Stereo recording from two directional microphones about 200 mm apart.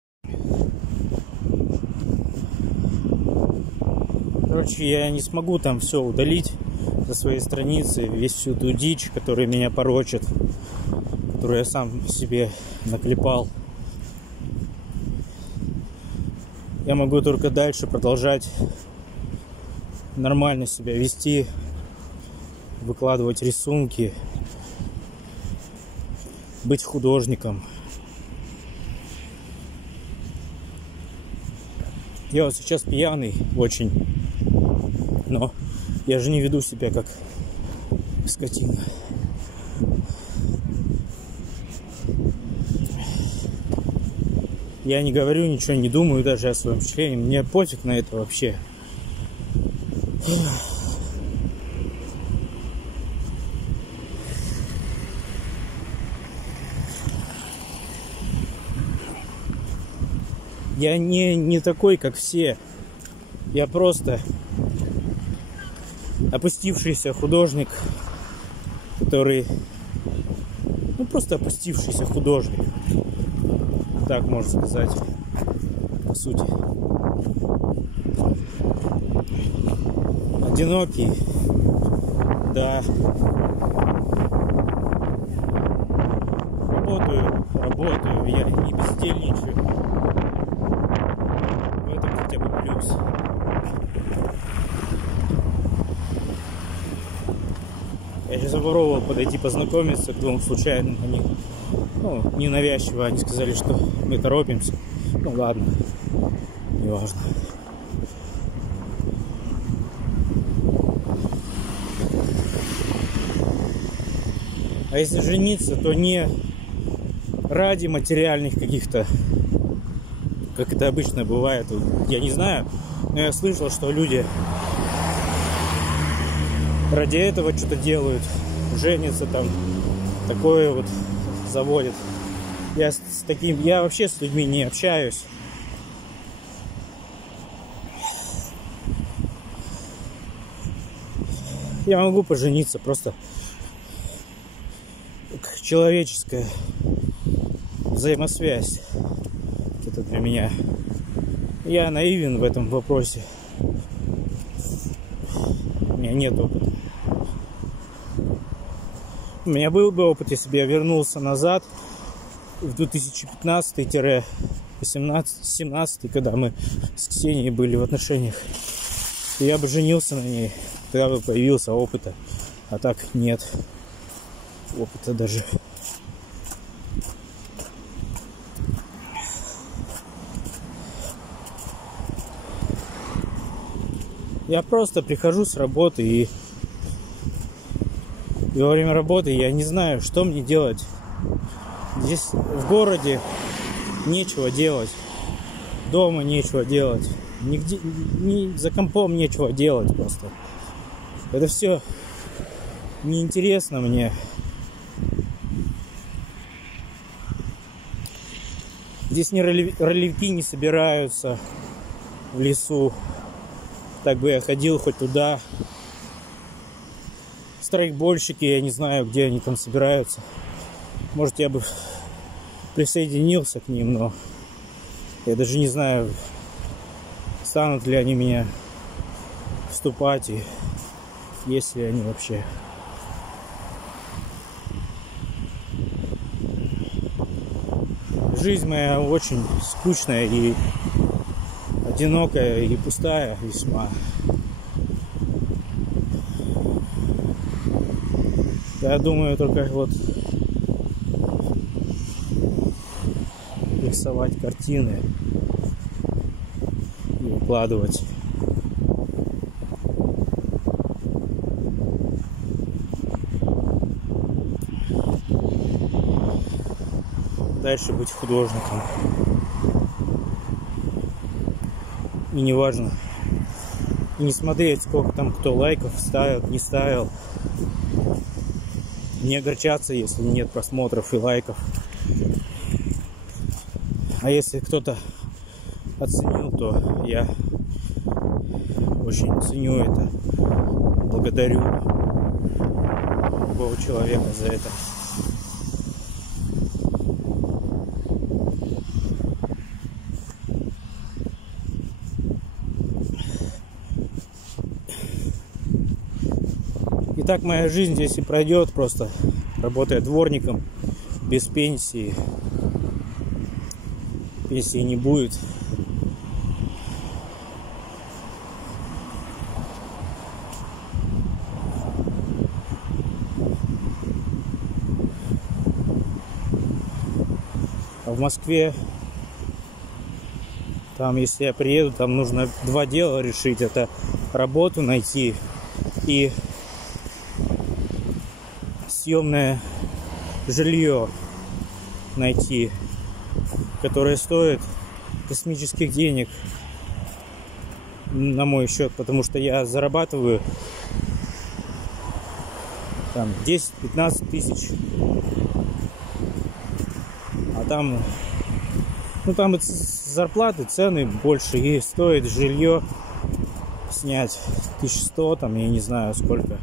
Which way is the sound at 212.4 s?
15° left (ahead or behind).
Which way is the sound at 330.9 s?
20° left (ahead or behind).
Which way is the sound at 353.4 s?
15° left (ahead or behind).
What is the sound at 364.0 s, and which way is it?
Speech, 15° left (ahead or behind).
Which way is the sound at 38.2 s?
15° left (ahead or behind).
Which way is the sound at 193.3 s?
Centre (ahead or behind).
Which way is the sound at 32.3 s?
20° left (ahead or behind).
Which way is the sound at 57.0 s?
20° left (ahead or behind).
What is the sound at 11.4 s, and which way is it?
Speech, 20° left (ahead or behind).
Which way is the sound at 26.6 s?
20° left (ahead or behind).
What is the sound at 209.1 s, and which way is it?
Speech, 15° left (ahead or behind).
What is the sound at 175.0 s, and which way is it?
Speech, 15° left (ahead or behind).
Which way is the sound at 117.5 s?
15° left (ahead or behind).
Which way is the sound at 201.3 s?
20° left (ahead or behind).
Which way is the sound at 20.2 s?
25° left (ahead or behind).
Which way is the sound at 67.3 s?
25° left (ahead or behind).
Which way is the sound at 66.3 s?
15° left (ahead or behind).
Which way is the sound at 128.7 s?
20° left (ahead or behind).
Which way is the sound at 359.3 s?
15° left (ahead or behind).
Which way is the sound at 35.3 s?
25° left (ahead or behind).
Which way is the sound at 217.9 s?
15° left (ahead or behind).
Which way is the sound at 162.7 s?
15° left (ahead or behind).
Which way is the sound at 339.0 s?
15° left (ahead or behind).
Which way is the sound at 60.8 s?
15° left (ahead or behind).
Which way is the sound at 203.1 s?
15° left (ahead or behind).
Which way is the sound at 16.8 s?
25° left (ahead or behind).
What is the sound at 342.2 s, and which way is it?
Speech, 15° left (ahead or behind).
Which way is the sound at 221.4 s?
20° left (ahead or behind).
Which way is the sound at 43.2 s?
20° left (ahead or behind).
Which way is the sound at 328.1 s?
15° left (ahead or behind).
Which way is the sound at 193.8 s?
15° left (ahead or behind).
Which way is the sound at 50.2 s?
15° left (ahead or behind).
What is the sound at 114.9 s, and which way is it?
Speech, 15° left (ahead or behind).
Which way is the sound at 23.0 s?
15° left (ahead or behind).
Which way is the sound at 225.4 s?
20° left (ahead or behind).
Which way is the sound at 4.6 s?
20° left (ahead or behind).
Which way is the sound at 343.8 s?
15° left (ahead or behind).